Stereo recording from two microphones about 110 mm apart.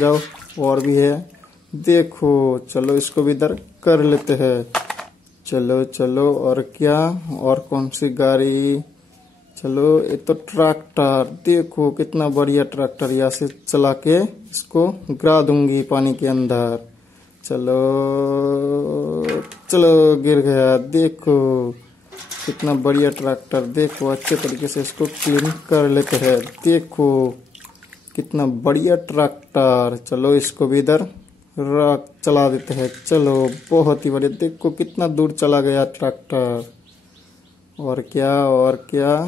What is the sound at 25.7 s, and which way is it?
Speech, 25° left (ahead or behind).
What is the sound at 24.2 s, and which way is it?
Speech, 10° left (ahead or behind).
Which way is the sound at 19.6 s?
25° left (ahead or behind).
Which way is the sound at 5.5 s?
25° left (ahead or behind).